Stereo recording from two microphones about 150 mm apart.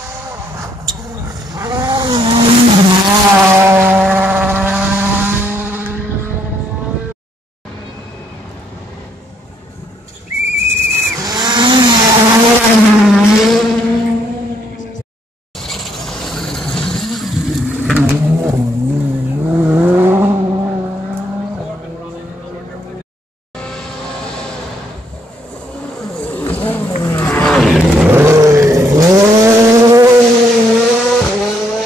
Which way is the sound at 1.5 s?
25° right (ahead or behind).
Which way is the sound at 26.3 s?
10° left (ahead or behind).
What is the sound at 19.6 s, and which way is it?
Vehicle, 15° right (ahead or behind).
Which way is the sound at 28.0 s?
15° right (ahead or behind).